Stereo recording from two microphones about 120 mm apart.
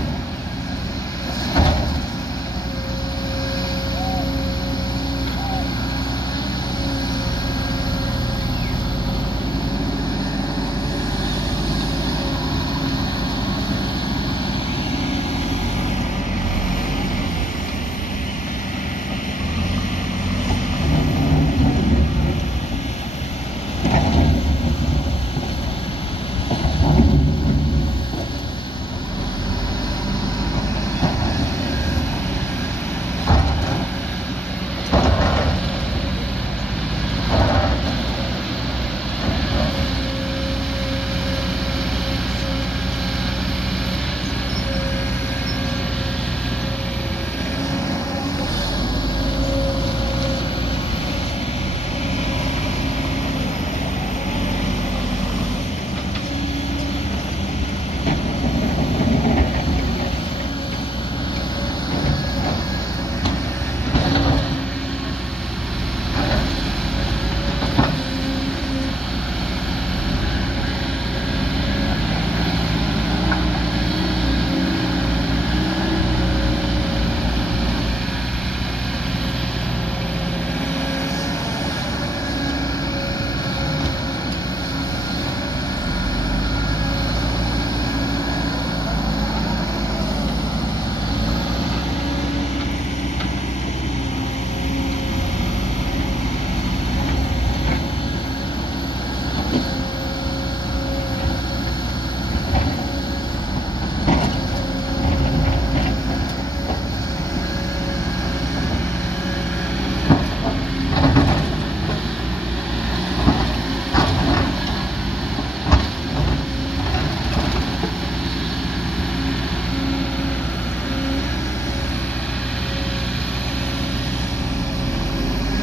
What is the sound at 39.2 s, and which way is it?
Vehicle, 10° left (ahead or behind).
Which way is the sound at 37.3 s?
20° left (ahead or behind).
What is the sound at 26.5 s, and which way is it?
Vehicle, 50° left (ahead or behind).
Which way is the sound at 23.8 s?
70° left (ahead or behind).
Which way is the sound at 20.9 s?
90° left.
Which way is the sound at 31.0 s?
25° left (ahead or behind).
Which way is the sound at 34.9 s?
20° left (ahead or behind).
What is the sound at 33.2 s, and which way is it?
Vehicle, 20° left (ahead or behind).